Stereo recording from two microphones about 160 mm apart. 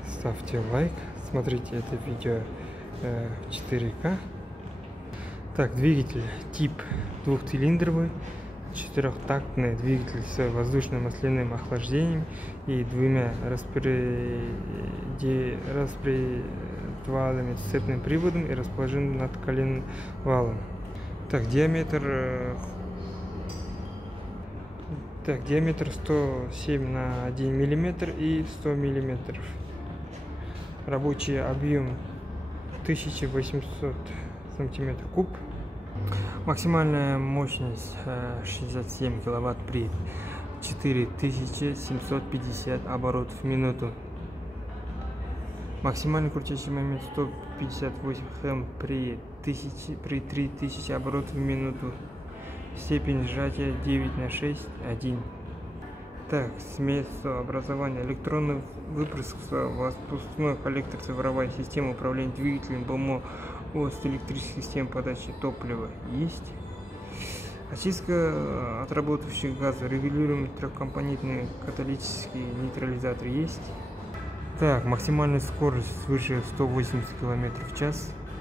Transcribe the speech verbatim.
ставьте лайк, смотрите это видео в четыре ка. Так, двигатель тип двухцилиндровый, четырехтактный двигатель с воздушно-масляным охлаждением и двумя распредвалами с цепным приводом и расположен над коленвалом. Так, диаметр так, диаметр сто семь на один миллиметр и сто миллиметров. Рабочий объем тысяча восемьсот сантиметров куб. Максимальная мощность шестьдесят семь киловатт при четыре тысячи семьсот пятьдесят оборотов в минуту. Максимальный крутящий момент сто пятьдесят восемь хэм при, при три тысячи оборотов в минуту. Степень сжатия девять на шесть один. Так, смесь образования, электронный выпуск, выпускной коллектор, цифровая система управления двигателем, БМО, ОСТ, электрическая система подачи топлива есть. Очистка отработавших газов, регулируемый трехкомпонентный каталитический нейтрализатор есть. Так, максимальная скорость свыше ста восьмидесяти километров в час.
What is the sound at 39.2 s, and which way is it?
Speech, 15° right (ahead or behind).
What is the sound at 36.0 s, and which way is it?
Speech, 15° right (ahead or behind).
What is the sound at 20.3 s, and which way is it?
Speech, 10° right (ahead or behind).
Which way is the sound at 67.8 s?
15° right (ahead or behind).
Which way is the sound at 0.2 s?
5° right (ahead or behind).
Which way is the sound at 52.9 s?
15° right (ahead or behind).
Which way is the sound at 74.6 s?
15° right (ahead or behind).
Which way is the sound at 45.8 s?
20° right (ahead or behind).